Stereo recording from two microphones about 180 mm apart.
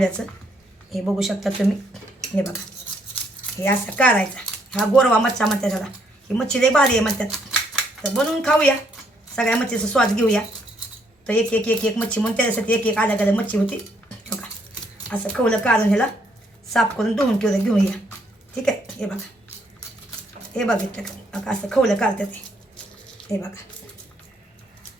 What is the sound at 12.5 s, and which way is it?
Speech, 10° left (ahead or behind).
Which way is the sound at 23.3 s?
15° left (ahead or behind).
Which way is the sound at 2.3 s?
15° left (ahead or behind).